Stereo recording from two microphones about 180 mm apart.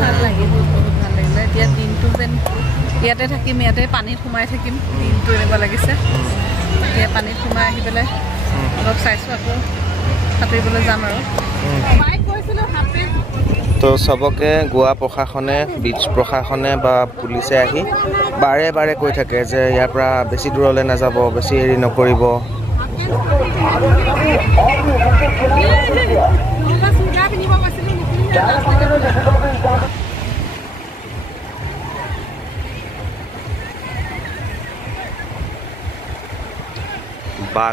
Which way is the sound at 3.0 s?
20° left (ahead or behind).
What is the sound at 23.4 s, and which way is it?
Speech, 10° right (ahead or behind).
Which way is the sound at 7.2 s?
20° left (ahead or behind).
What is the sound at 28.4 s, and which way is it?
Speech, 25° left (ahead or behind).